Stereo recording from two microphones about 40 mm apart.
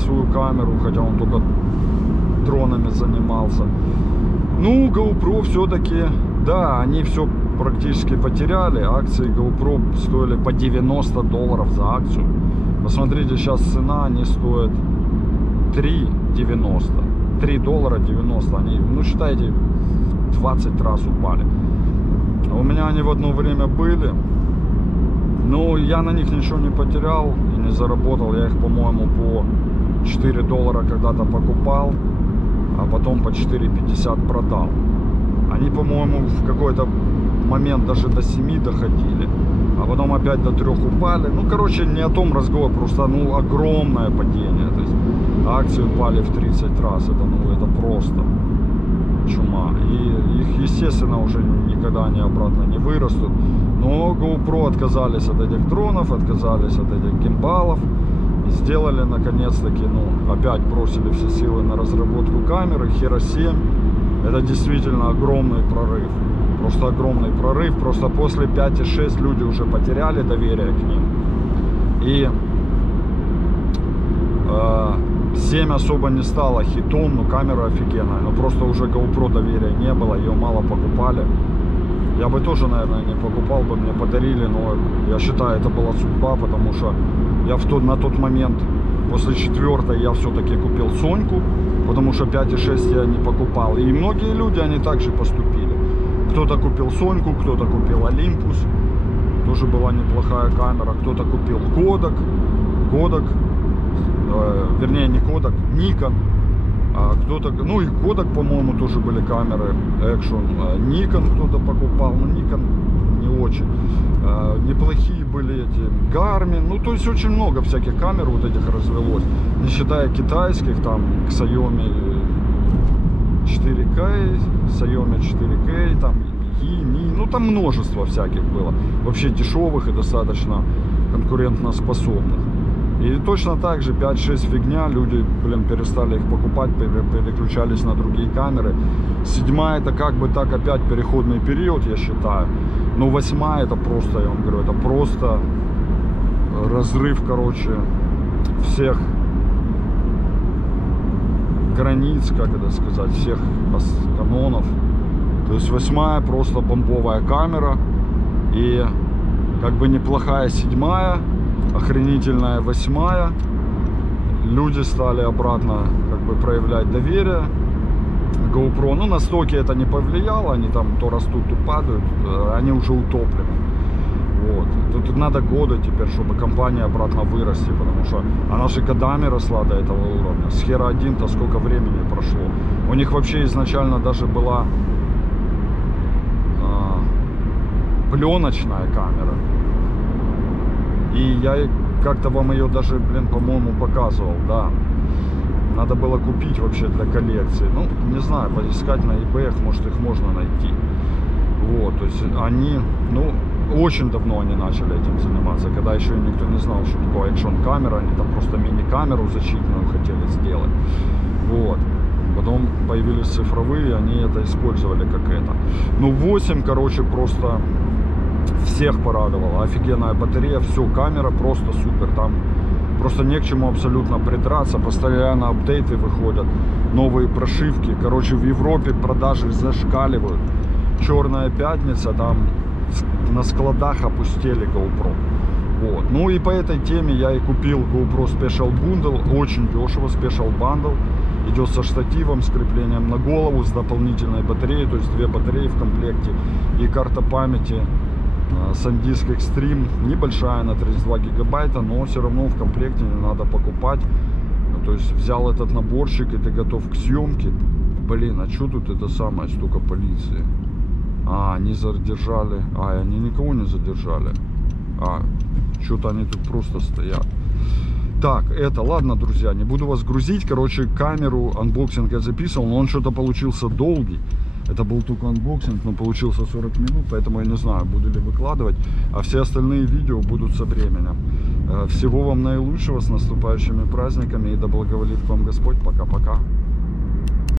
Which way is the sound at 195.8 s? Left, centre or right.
Right.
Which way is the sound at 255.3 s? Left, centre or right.
Right.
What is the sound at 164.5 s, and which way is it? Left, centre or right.
Speech, right.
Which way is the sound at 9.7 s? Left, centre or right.
Right.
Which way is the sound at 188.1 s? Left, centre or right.
Right.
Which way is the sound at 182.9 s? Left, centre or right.
Right.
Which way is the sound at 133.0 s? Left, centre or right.
Right.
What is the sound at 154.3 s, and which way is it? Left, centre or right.
Speech, right.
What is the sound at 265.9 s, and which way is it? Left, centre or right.
Speech, right.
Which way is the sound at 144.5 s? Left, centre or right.
Right.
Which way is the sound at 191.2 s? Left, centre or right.
Right.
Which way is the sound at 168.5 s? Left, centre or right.
Right.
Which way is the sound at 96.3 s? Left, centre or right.
Right.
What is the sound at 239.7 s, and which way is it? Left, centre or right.
Speech, right.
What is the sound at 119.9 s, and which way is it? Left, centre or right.
Speech, right.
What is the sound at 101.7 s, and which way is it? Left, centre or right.
Speech, right.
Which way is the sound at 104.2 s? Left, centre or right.
Right.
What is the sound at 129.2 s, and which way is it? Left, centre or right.
Speech, right.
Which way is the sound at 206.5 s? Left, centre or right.
Right.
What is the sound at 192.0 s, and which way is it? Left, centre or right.
Speech, right.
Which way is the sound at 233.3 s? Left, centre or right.
Right.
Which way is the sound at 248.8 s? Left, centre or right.
Right.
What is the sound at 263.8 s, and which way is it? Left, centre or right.
Speech, right.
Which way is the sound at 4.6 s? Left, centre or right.
Right.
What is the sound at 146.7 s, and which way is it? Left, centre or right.
Speech, right.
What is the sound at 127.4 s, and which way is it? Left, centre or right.
Speech, right.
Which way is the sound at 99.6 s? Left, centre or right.
Right.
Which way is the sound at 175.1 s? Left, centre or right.
Right.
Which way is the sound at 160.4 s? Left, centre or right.
Right.